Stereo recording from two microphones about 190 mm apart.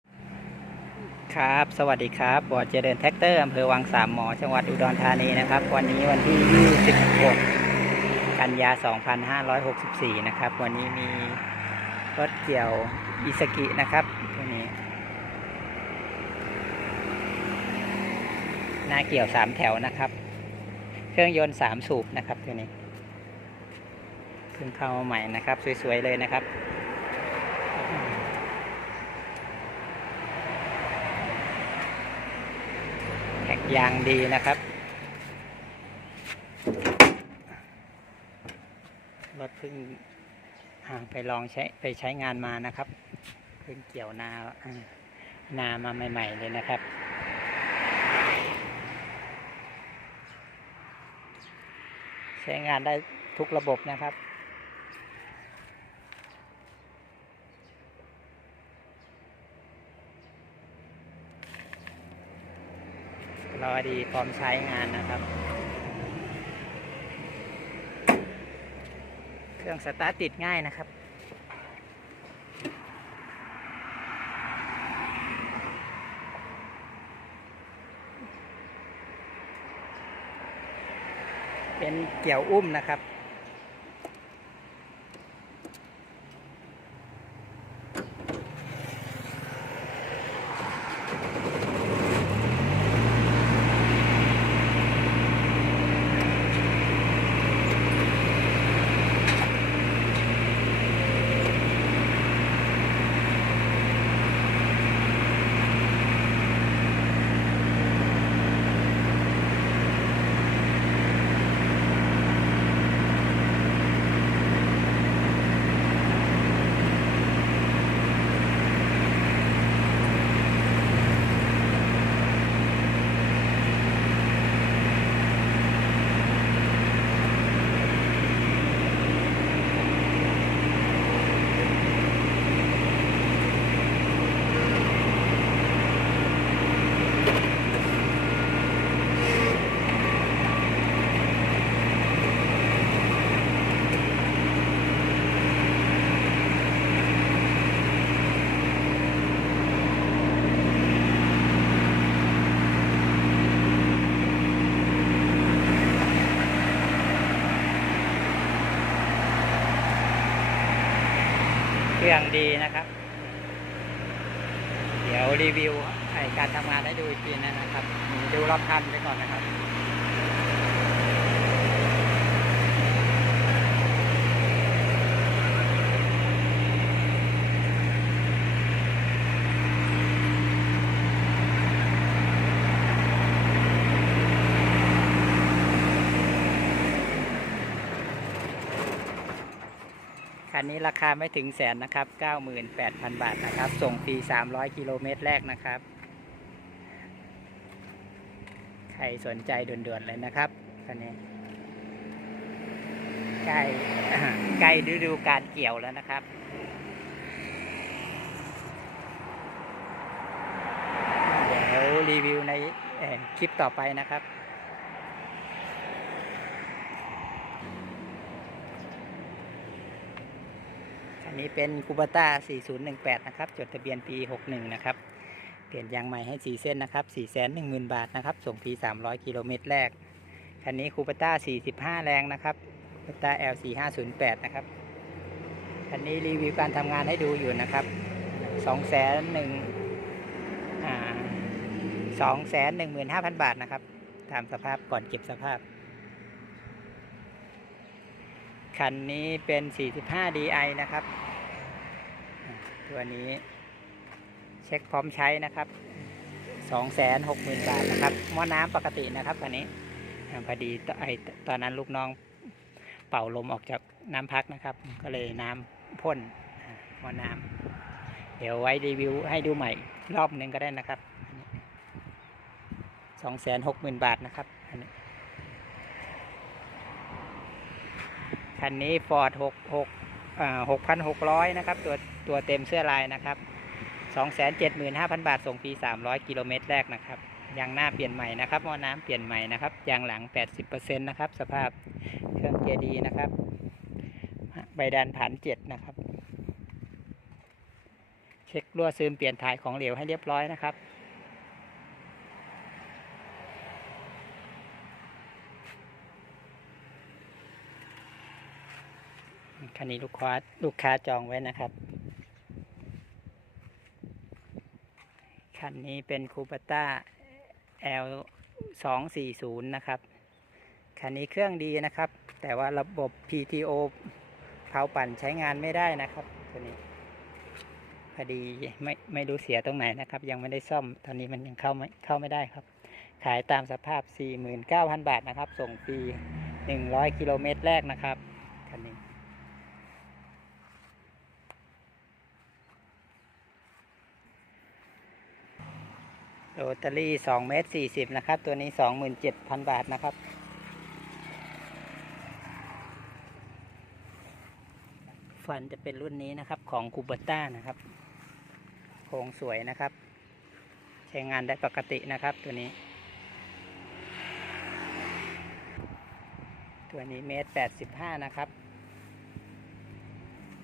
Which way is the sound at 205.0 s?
10° right (ahead or behind).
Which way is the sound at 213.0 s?
20° right (ahead or behind).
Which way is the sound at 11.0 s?
40° right (ahead or behind).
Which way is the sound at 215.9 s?
65° right (ahead or behind).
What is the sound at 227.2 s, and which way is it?
Speech, 35° right (ahead or behind).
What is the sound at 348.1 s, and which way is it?
Speech, 10° left (ahead or behind).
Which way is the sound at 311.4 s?
5° left (ahead or behind).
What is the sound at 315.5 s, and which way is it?
Speech, 5° right (ahead or behind).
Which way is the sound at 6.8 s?
70° right (ahead or behind).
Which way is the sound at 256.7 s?
20° right (ahead or behind).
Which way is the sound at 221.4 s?
20° right (ahead or behind).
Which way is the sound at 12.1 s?
10° right (ahead or behind).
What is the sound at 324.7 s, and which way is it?
Speech, 15° right (ahead or behind).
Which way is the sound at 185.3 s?
15° right (ahead or behind).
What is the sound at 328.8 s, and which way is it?
Speech, 10° left (ahead or behind).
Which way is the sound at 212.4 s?
20° right (ahead or behind).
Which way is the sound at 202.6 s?
50° left (ahead or behind).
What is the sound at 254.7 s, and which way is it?
Speech, 15° right (ahead or behind).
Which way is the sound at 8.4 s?
10° right (ahead or behind).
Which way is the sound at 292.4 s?
25° left (ahead or behind).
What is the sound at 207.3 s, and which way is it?
Vehicle, 50° left (ahead or behind).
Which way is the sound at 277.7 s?
55° right (ahead or behind).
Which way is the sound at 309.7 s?
Centre (ahead or behind).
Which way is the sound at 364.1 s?
Centre (ahead or behind).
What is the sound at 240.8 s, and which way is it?
Vehicle, 10° right (ahead or behind).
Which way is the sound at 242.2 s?
15° right (ahead or behind).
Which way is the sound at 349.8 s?
20° left (ahead or behind).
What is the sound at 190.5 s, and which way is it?
Speech, 15° right (ahead or behind).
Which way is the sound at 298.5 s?
10° left (ahead or behind).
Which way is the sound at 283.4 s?
65° right (ahead or behind).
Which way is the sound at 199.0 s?
20° right (ahead or behind).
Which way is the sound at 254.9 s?
10° right (ahead or behind).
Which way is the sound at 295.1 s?
5° left (ahead or behind).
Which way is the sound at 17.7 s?
50° right (ahead or behind).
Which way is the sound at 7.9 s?
35° right (ahead or behind).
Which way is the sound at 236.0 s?
15° right (ahead or behind).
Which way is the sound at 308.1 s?
5° right (ahead or behind).